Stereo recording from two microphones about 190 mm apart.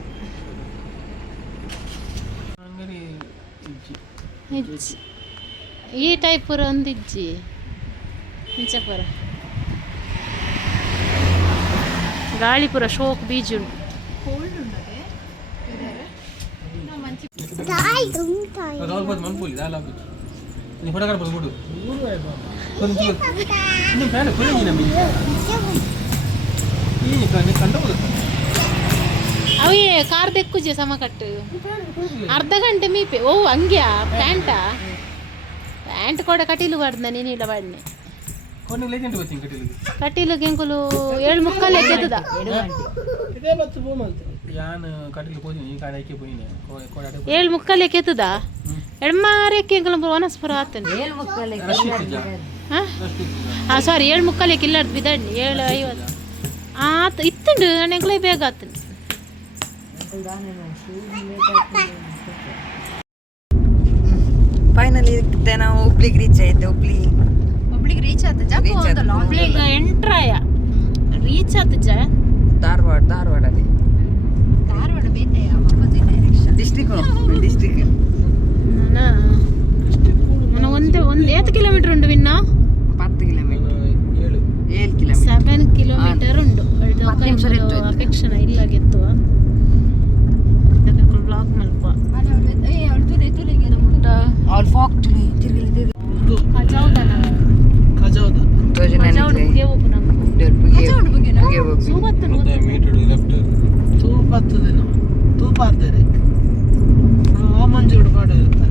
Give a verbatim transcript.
ಈ ಟೈಪ್ ಪೂರ ಒಂದಿಜ್ಜಿ ಇಂಚ ಪೂರ ಗಾಳಿ ಪೂರ ಶೋಕ್ ಬೀಜ ಉಂಟು ಅವೇ ಕಾರ್ ದೆಕ್ಕುಜೆ ಸಮಕಟ್ಟು ಅರ್ಧ ಗಂಟೆ ಮೀಪೆ ಓ ಹಂಗ್ಯಾ ಪ್ಯಾಂಟಾ ಪ್ಯಾಂಟ್ ಕೂಡ ಕಟೀಲು ಬಾಡ್ದ ನೀನಿಲ್ಲ ಬಾಡ್ನೆ ಕಟೀಲಿಗೆ ಎಂಕುಲು ಏಳು ಮುಕ್ಕಾಲು ಎದ್ದದ ಏಳು ಮುಕ್ಕಾಲು ಎತ್ತದ ಎಡ್ಮಾರಕ್ಕೆ ಎಂಕುಲು ವನಸ್ಪುರ ಆತನೆ ಹಾಂ ಸಾರಿ ಏಳು ಮುಕ್ಕಾಲಕ್ಕೆ ಇಲ್ಲ ಬಿದಣ್ಣಿ ಏಳು ಐವತ್ತು ಆತ ಇತ್ತುಂಡು ನಾನು ಎಂಕುಲೇ ಬೇಗ ಆತನೆ ಫೈನಲಿ ನಾವು ಹುಬ್ಳಿಗೆ ರೀಚ್ ಆಯ್ತು ಹುಬ್ಳಿ ಹುಬ್ಳಿಗೆ ರೀಚ್ ಆತ ಹುಬ್ಳಿಗೆ ಎಂಟ್ರಾಯ ರೀಚ್ ಆತ ಧಾರವಾಡ ಧಾರವಾಡಲ್ಲಿ ಧಾರವಾಡ ಬೇತೆ ಡಿಸ್ಟ್ರಿಕ್ಟ್ ಡಿಸ್ಟ್ರಿಕ್ಟ್ ನಾನು ಒಂದೇ ಒಂದು ಎಷ್ಟು ಕಿಲೋಮೀಟರ್ ಉಂಟು ಇನ್ನ ಪತ್ತು ಕಿಲೋಮೀಟರ್ ಏಳು ಏಳು ಕಿಲೋಮೀಟರ್ ಸೆವೆನ್ ಕಿಲೋಮೀಟರ್ ಉಂಟು ಅಪೇಕ್ಷಣ ಇಲ್ಲಾಗಿತ್ತು ಬ್ಲಾಕ್ ಮಲ್ಪ और फॉक चली तिरगली तिरगली खजावदा ना खजावदा तो जे नने गे वो ना डर बुगे बुगे ना गे वो सुबत नो मीटर लेफ्ट तू पत्त देना तू पार दे रे आ मंजूर काडे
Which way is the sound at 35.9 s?
25° right (ahead or behind).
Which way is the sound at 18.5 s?
10° right (ahead or behind).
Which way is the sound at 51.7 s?
30° right (ahead or behind).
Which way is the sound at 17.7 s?
Centre (ahead or behind).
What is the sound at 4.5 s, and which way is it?
Speech, 10° right (ahead or behind).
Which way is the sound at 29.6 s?
25° right (ahead or behind).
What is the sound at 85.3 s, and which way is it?
Speech, 20° right (ahead or behind).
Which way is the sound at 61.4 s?
30° right (ahead or behind).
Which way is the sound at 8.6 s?
35° right (ahead or behind).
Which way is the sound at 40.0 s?
15° right (ahead or behind).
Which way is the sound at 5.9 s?
20° right (ahead or behind).